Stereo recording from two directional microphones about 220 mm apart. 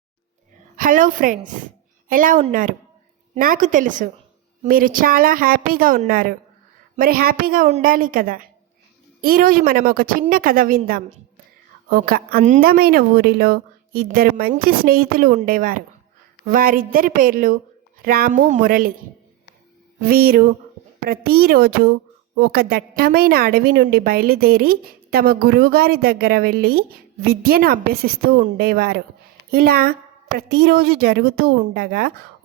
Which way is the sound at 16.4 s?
40° right (ahead or behind).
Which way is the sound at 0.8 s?
40° right (ahead or behind).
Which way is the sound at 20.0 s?
40° right (ahead or behind).